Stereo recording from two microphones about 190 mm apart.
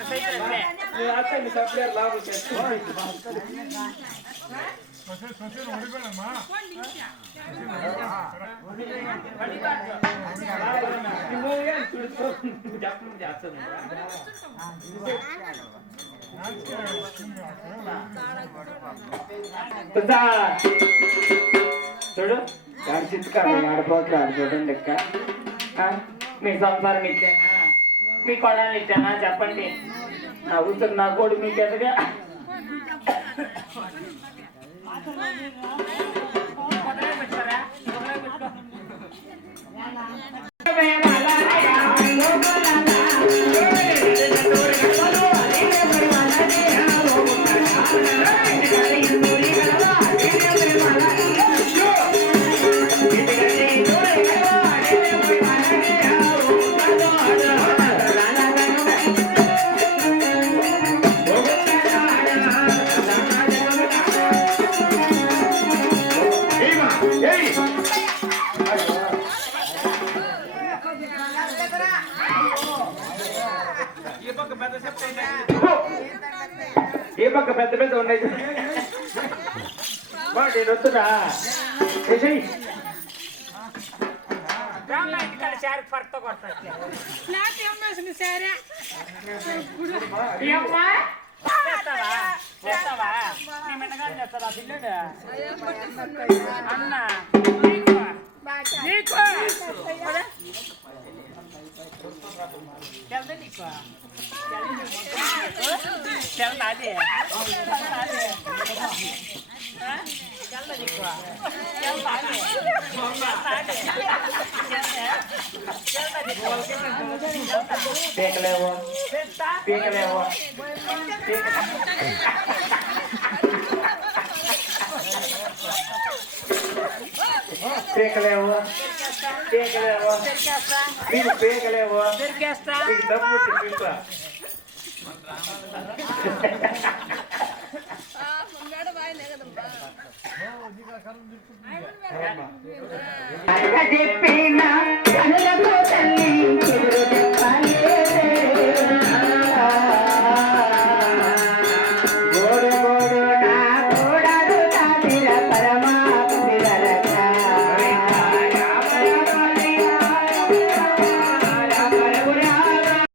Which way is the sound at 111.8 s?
Centre (ahead or behind).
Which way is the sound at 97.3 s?
15° left (ahead or behind).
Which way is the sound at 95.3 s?
60° right (ahead or behind).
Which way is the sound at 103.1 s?
5° right (ahead or behind).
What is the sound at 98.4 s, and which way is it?
Speech, 15° right (ahead or behind).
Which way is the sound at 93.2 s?
5° right (ahead or behind).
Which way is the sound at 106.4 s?
Centre (ahead or behind).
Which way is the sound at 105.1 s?
Centre (ahead or behind).